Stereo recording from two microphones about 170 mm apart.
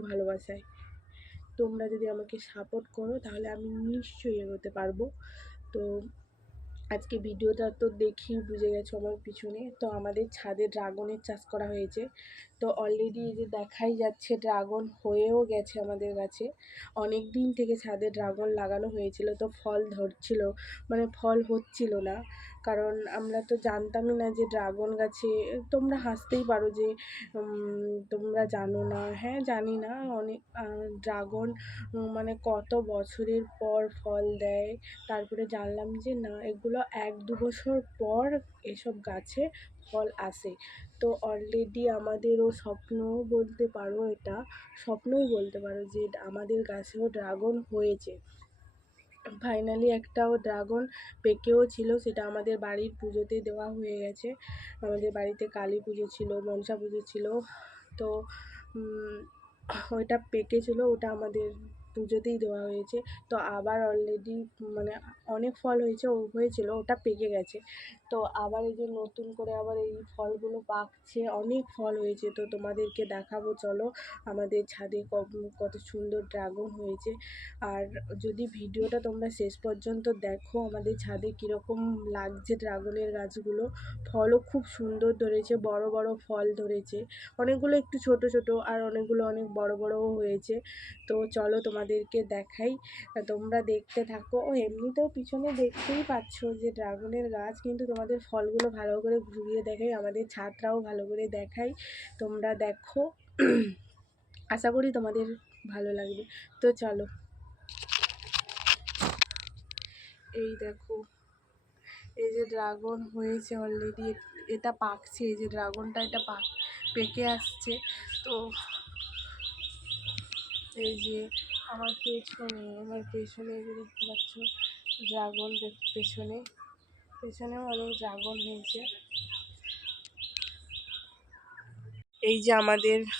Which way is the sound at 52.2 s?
5° right (ahead or behind).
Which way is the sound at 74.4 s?
10° right (ahead or behind).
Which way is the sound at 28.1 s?
20° right (ahead or behind).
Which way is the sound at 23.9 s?
20° right (ahead or behind).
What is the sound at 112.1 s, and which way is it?
A woman's voice, 10° right (ahead or behind).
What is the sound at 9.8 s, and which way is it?
A woman's voice, 5° right (ahead or behind).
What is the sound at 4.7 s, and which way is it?
Speech, 5° right (ahead or behind).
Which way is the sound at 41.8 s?
5° right (ahead or behind).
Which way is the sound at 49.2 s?
10° right (ahead or behind).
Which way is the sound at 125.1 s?
25° right (ahead or behind).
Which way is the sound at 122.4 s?
30° right (ahead or behind).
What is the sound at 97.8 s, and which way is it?
Speech, 20° right (ahead or behind).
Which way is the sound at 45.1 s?
5° right (ahead or behind).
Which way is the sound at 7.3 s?
15° right (ahead or behind).